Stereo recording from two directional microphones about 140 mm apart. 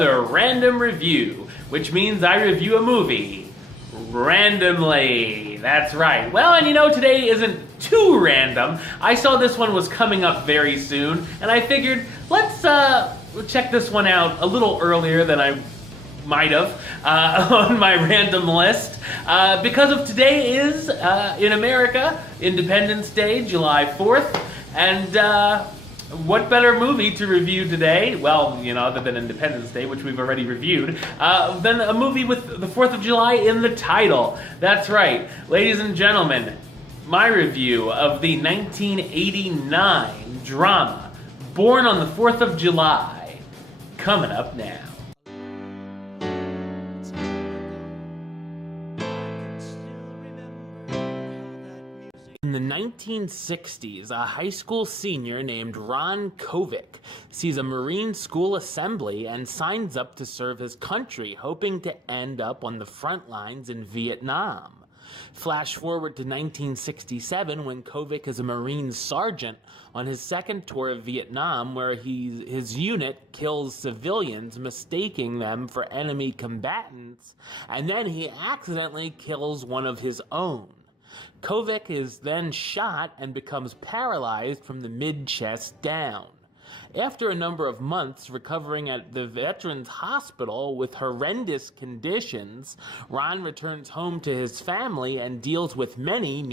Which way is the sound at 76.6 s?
25° right (ahead or behind).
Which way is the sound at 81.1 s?
35° right (ahead or behind).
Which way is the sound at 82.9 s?
30° right (ahead or behind).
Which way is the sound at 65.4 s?
40° right (ahead or behind).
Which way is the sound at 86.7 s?
35° right (ahead or behind).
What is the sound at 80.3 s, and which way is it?
Speech, 25° right (ahead or behind).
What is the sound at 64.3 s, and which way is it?
Speech, 20° right (ahead or behind).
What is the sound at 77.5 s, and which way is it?
Speech, 30° right (ahead or behind).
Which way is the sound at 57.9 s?
45° right (ahead or behind).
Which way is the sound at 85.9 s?
25° right (ahead or behind).